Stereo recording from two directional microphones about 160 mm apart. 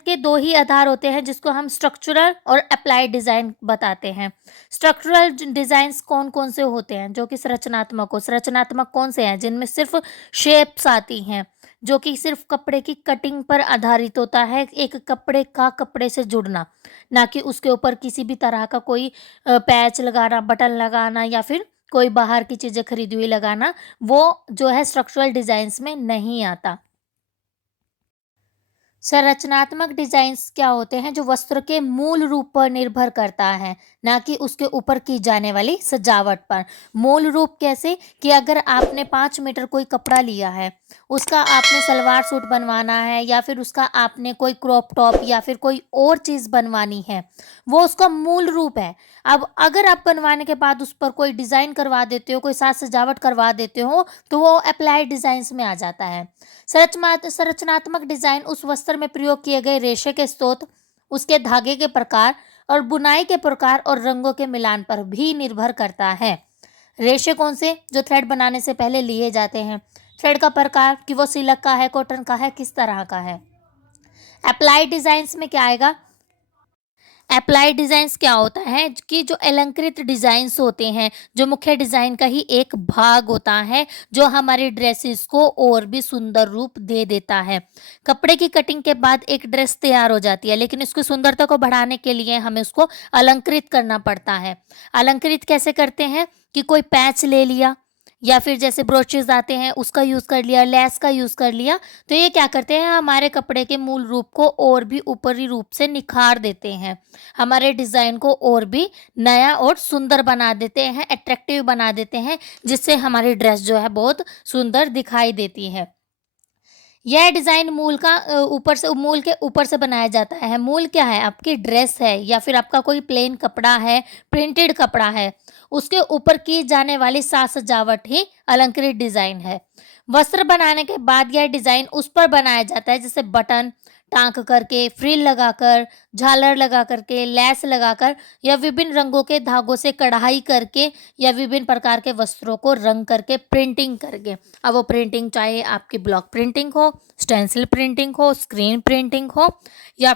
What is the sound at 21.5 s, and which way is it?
A woman's voice, 40° left (ahead or behind).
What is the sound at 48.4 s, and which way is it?
A woman's voice, 40° left (ahead or behind).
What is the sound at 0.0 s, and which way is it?
A woman's voice, 40° left (ahead or behind).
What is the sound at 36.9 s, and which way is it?
Speech, 25° left (ahead or behind).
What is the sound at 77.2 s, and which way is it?
A woman's voice, 70° left (ahead or behind).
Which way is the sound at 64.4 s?
35° left (ahead or behind).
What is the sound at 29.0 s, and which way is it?
A woman's voice, 40° left (ahead or behind).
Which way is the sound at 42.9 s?
40° left (ahead or behind).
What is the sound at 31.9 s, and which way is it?
Speech, 15° left (ahead or behind).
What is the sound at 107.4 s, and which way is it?
A woman's voice, 55° left (ahead or behind).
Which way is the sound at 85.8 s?
50° left (ahead or behind).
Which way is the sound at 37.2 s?
45° left (ahead or behind).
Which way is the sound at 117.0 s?
45° left (ahead or behind).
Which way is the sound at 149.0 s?
60° left (ahead or behind).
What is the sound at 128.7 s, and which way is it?
A woman's voice, 50° left (ahead or behind).